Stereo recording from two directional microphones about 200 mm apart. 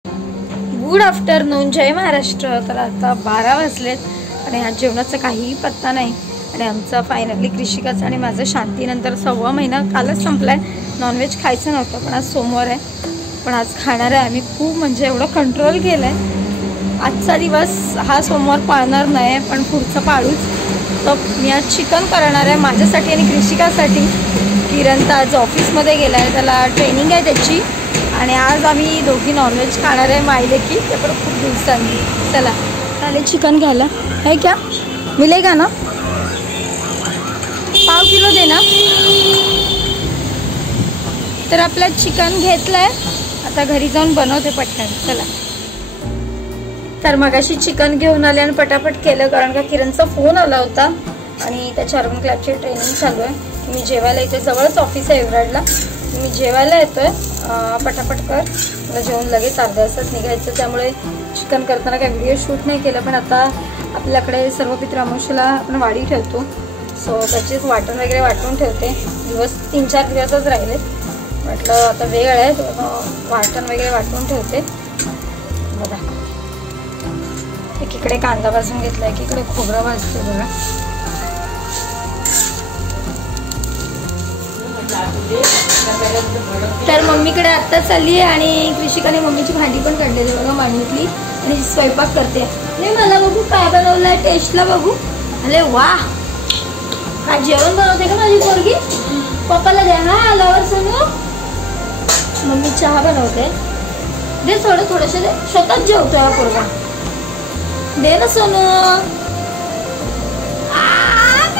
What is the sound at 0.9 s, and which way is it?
A woman's voice, centre (ahead or behind).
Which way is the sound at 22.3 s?
Centre (ahead or behind).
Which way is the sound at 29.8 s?
Centre (ahead or behind).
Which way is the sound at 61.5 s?
10° right (ahead or behind).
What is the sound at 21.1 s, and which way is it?
A woman's voice, 5° right (ahead or behind).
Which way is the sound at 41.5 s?
5° left (ahead or behind).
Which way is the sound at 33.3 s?
25° right (ahead or behind).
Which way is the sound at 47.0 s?
10° right (ahead or behind).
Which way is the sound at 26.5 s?
Centre (ahead or behind).